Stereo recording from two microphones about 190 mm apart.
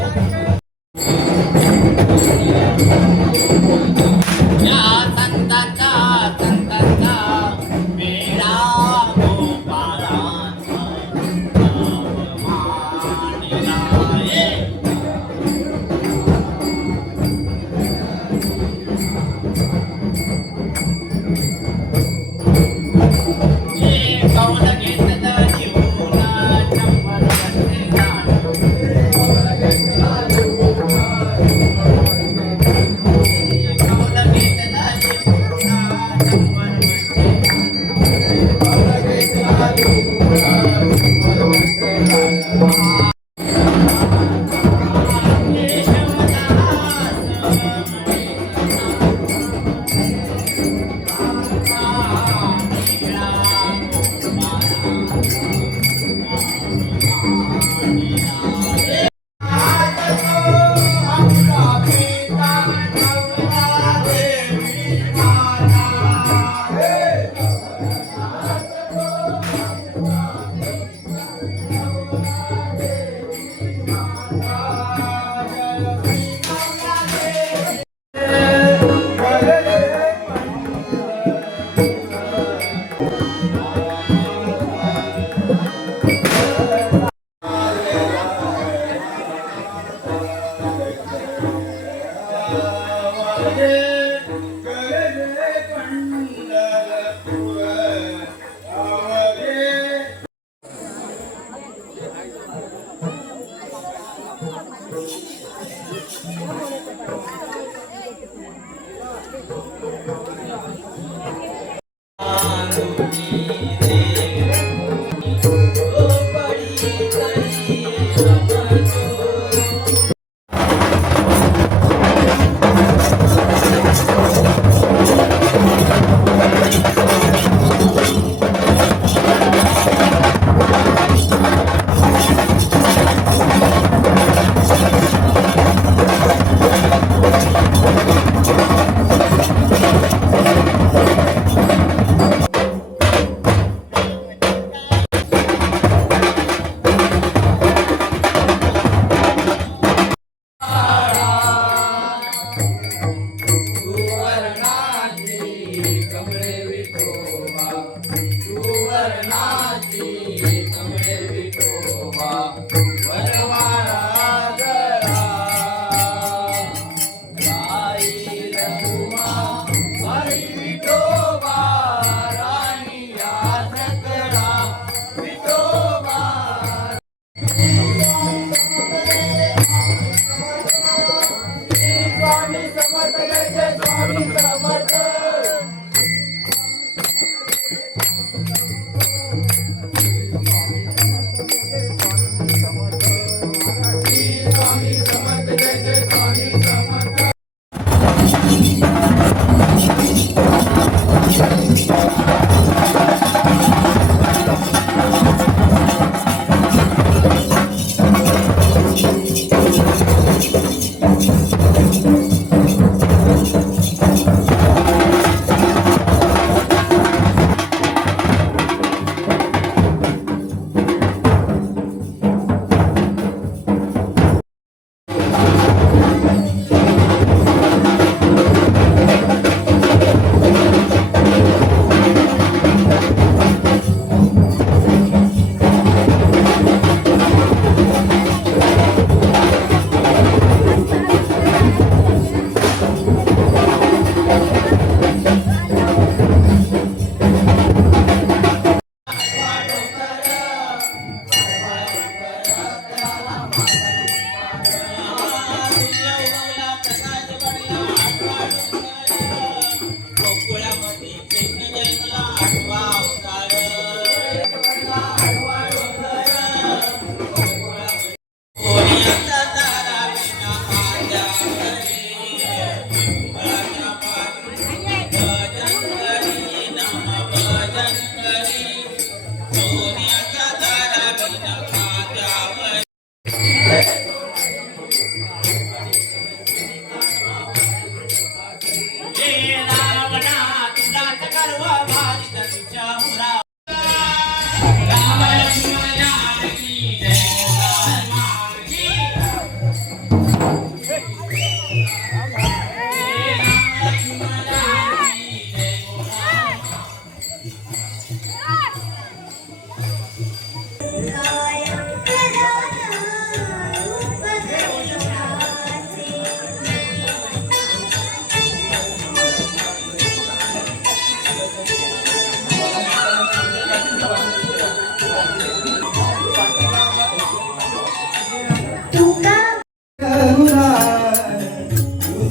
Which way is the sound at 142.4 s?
Centre (ahead or behind).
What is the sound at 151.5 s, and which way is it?
Music, 35° left (ahead or behind).